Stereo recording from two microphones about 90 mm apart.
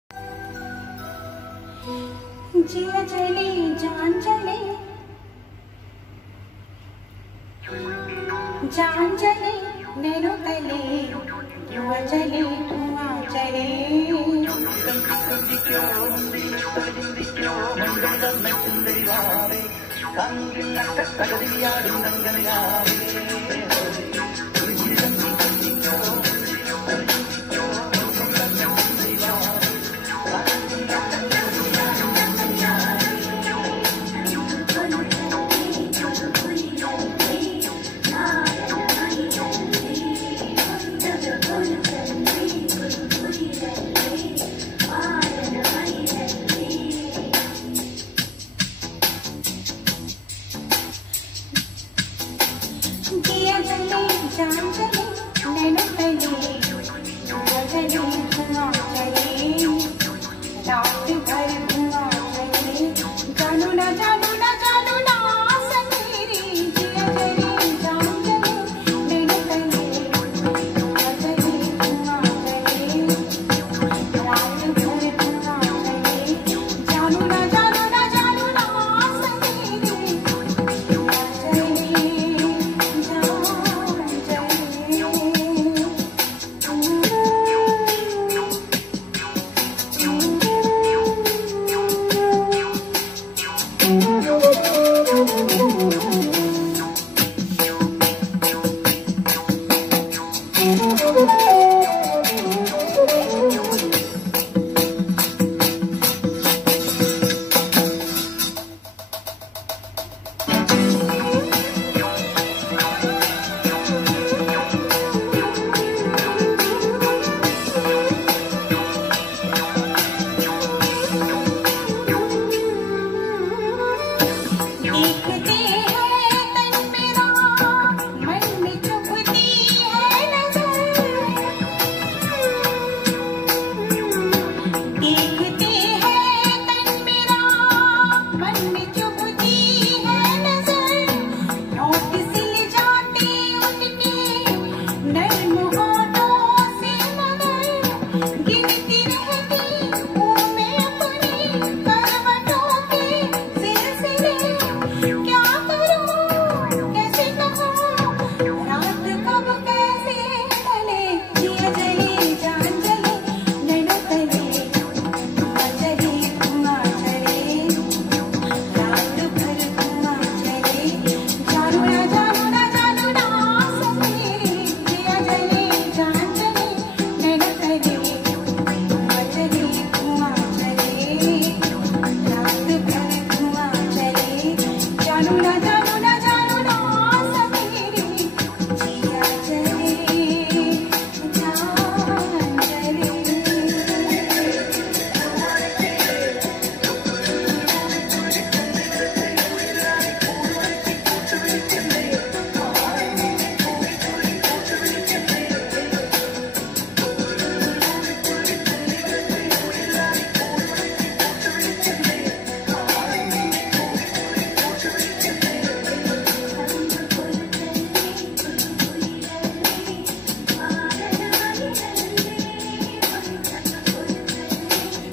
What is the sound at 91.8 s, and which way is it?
Music, 25° right (ahead or behind).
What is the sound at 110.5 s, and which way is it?
Music, 20° right (ahead or behind).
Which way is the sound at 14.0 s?
35° right (ahead or behind).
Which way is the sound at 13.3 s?
35° left (ahead or behind).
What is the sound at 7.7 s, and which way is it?
Music, 25° right (ahead or behind).